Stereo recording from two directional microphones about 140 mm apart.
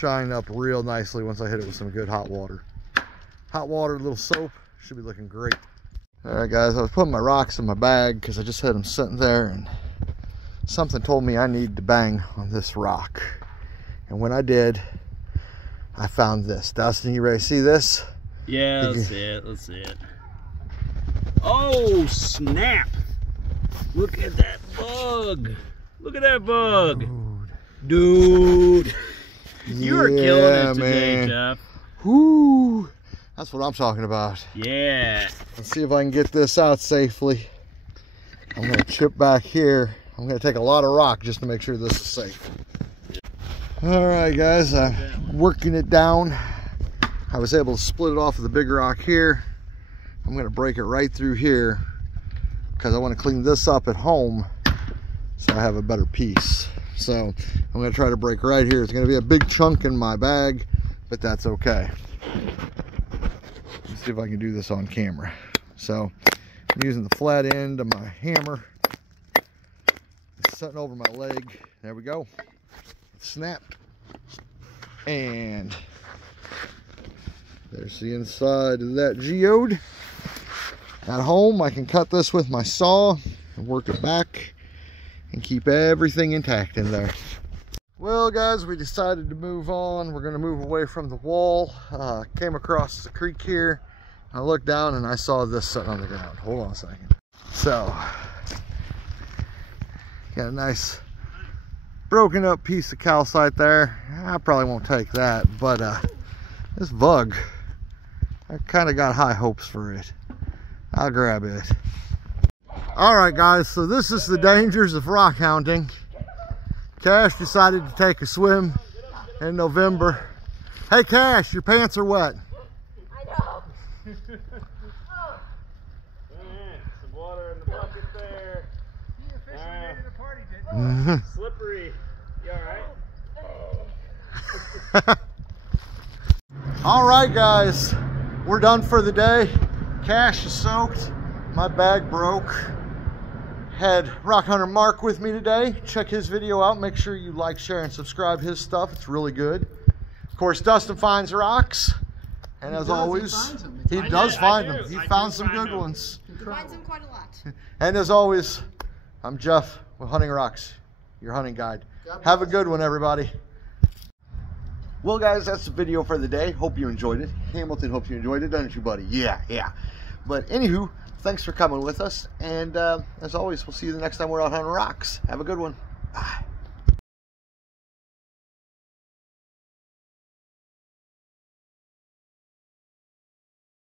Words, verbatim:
shine up real nicely once I hit it with some good hot water. Hot water, a little soap, should be looking great. All right, guys, I was putting my rocks in my bag because I just had them sitting there, and something told me I needed to bang on this rock. And when I did, I found this. Dustin, you ready to see this? Yeah, let's see it. Let's see it. Oh, snap. Look at that bug. Look at that bug. Dude. Dude. You are yeah, killing it today, man. Jeff. Whoo. That's what I'm talking about. Yeah. Let's see if I can get this out safely. I'm going to chip back here. I'm going to take a lot of rock just to make sure this is safe. All right, guys, I'm working it down. I was able to split it off with the big rock here. I'm going to break it right through here because I want to clean this up at home so I have a better piece. So I'm going to try to break right here. It's going to be a big chunk in my bag, but that's okay. Let's see if I can do this on camera. So I'm using the flat end of my hammer. It's sitting over my leg. There we go. Snap. And there's the inside of that geode. At home, I can cut this with my saw and work it back and keep everything intact in there. Well, guys, we decided to move on. We're going to move away from the wall. Uh, came across the creek here. I looked down and I saw this sitting on the ground. Hold on a second. So, got a nice broken up piece of calcite there. I probably won't take that, but uh, this bug, I kind of got high hopes for it. I'll grab it. All right, guys, so this is the dangers of rock hounding. Cash decided to take a swim in November. Hey, Cash, your pants are wet. I know. Oh. Some water in the bucket there. You officially made it a party, didn't you? Slippery. You all right? All right, guys, we're done for the day. Cash is soaked. My bag broke. Had Rock Hunter Mark with me today. Check his video out. Make sure you like, share, and subscribe his stuff. It's really good. Of course, Dustin finds rocks. And he as does, always, he, he does did, find them. He I found some good them. ones. He finds them quite a lot. And as always, I'm Jeff with Hunting Rocks, your hunting guide. Have a good one, everybody. Well, guys, that's the video for the day. Hope you enjoyed it. Hamilton hopes you enjoyed it, doesn't you, buddy? Yeah, yeah. But anywho, thanks for coming with us. And uh, as always, we'll see you the next time we're out hunting rocks. Have a good one. Bye.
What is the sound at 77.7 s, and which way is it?
Speech, 25° left (ahead or behind).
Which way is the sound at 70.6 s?
10° left (ahead or behind).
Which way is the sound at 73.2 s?
45° left (ahead or behind).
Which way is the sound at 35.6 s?
45° left (ahead or behind).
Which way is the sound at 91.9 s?
30° left (ahead or behind).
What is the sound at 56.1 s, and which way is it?
Speech, 70° left (ahead or behind).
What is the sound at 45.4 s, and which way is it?
Speech, 30° left (ahead or behind).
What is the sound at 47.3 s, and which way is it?
Speech, 30° left (ahead or behind).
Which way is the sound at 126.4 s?
45° left (ahead or behind).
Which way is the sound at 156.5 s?
90° left.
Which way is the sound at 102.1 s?
15° left (ahead or behind).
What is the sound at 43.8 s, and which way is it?
Speech, 50° left (ahead or behind).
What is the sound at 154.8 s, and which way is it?
A man's voice, 55° left (ahead or behind).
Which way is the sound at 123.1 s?
35° left (ahead or behind).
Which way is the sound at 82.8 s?
30° left (ahead or behind).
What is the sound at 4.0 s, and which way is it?
Speech, 20° right (ahead or behind).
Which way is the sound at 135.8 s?
30° left (ahead or behind).